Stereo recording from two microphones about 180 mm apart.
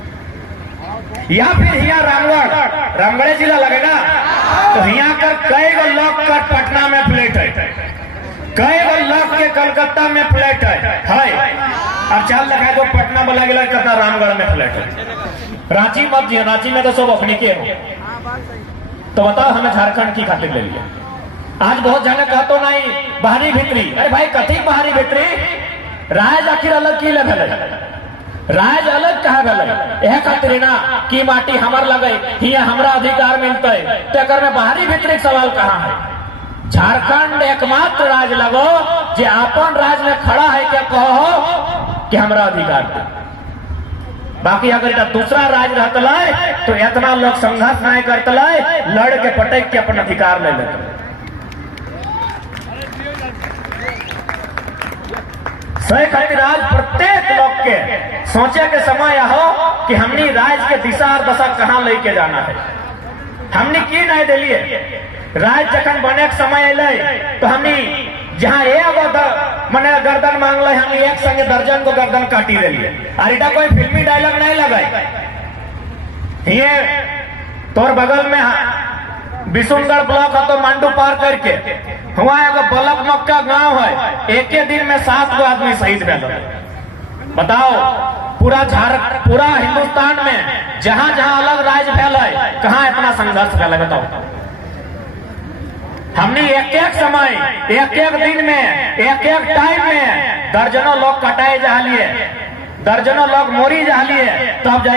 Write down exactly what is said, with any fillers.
या फिर यहाँ रामगढ़ रामगढ़ जिला लगेगा तो यहाँ कर कई गो लोग कर पटना में फ्लैट है, कई गो लोग के कलकत्ता में फ्लैट है, है। और चाल लगा तो पटना बोला गया कितना रामगढ़ में फ्लैट है। रांची मत जी, रांची में तो सब अपनी के हो। तो बताओ हमें झारखंड की खातिर ले लिया। आज बहुत जगह कहते नहीं बाहरी भीतरी, अरे भाई कथी बाहरी भीतरी, राज आखिर अलग की लगे, राज अलग कहा गए यह खातिर ना कि माटी हमार लगे हिया हमरा अधिकार मिलते तेकर में बाहरी भीतरी सवाल कहाँ है। झारखंड एकमात्र राज लगो जे अपन राज में खड़ा है क्या कहो कि हमरा अधिकार दे। बाकी अगर दूसरा राज रहता तो इतना लोग संघर्ष नहीं करते, लड़ के पटक के अपन अधिकार ले लेते। सही खातिर आज प्रत्येक लोग के सोचे के समय हो कि हमनी राज्य के दिशा और दशा कहाँ लेके जाना है। हमने की नहीं दिलिए राज्य जखन बने के समय अल तो हमनी जहाँ एक मैंने गर्दन मांगल हम एक संगे दर्जन को गर्दन काटी दिलिए। और इटा कोई फिल्मी डायलॉग नहीं लगाए। ये तोर बगल में बिशुनगढ़ ब्लॉक है तो मांडू पार करके हुआ एगो बलक मक्का गांव है, एक ही दिन में सात गो आदमी शहीद भेल। बताओ पूरा झारखंड पूरा हिंदुस्तान में जहां जहां अलग राज्य भेल है कहां इतना संघर्ष भेल है बताओ। हमने एक एक समय एक एक दिन में एक एक टाइम में दर्जनों लोग कटाए जा लिए, दर्जनों लोग मोरी जा लिए, तब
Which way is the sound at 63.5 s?
25° right (ahead or behind).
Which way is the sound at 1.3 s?
20° right (ahead or behind).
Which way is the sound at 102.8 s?
25° right (ahead or behind).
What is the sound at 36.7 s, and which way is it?
Speech, 30° right (ahead or behind).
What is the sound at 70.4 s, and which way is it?
A man's voice, 20° right (ahead or behind).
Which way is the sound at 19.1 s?
25° right (ahead or behind).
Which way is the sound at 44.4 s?
25° right (ahead or behind).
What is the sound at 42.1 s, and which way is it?
A man's voice, 30° right (ahead or behind).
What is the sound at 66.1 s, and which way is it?
A man's voice, 25° right (ahead or behind).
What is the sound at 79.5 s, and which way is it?
A man's voice, 25° right (ahead or behind).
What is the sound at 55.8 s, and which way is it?
A man's voice, 25° right (ahead or behind).